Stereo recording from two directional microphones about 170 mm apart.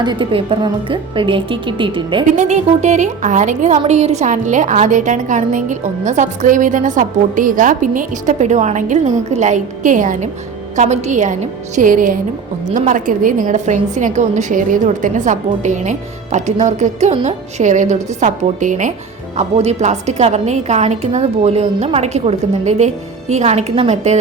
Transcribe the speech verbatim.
ആദ്യത്തെ പേപ്പർ നമുക്ക് റെഡിയാക്കി കിട്ടിയിട്ടുണ്ട്. പിന്നെ ഈ കൂട്ടുകാർ ആരെങ്കിലും നമ്മുടെ ഈ ഒരു ചാനൽ ആദ്യമായിട്ടാണ് കാണുന്നതെങ്കിൽ ഒന്ന് സബ്സ്ക്രൈബ് ചെയ്ത് തന്നെ സപ്പോർട്ട് ചെയ്യുക. പിന്നെ ഇഷ്ടപ്പെടുവാണെങ്കിൽ നിങ്ങൾക്ക് ലൈക്ക് ചെയ്യാനും കമൻറ്റ് ചെയ്യാനും ഷെയർ ചെയ്യാനും ഒന്നും മറക്കരുത്. നിങ്ങളുടെ ഫ്രണ്ട്സിനൊക്കെ ഒന്ന് ഷെയർ ചെയ്ത് കൊടുത്ത് തന്നെ സപ്പോർട്ട് ചെയ്യണേ. പറ്റുന്നവർക്കൊക്കെ ഒന്ന് ഷെയർ ചെയ്ത് കൊടുത്ത് സപ്പോർട്ട് ചെയ്യണേ. അപ്പോൾ ഈ പ്ലാസ്റ്റിക് കവറിനെ ഈ കാണിക്കുന്നത് പോലെ ഒന്ന് മടക്കി കൊടുക്കുന്നുണ്ട്. ഇതേ ഈ കാണിക്കുന്ന മെത്തേഡ്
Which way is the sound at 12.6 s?
50° right (ahead or behind).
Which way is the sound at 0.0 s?
30° right (ahead or behind).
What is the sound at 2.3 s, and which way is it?
A woman's voice, 45° right (ahead or behind).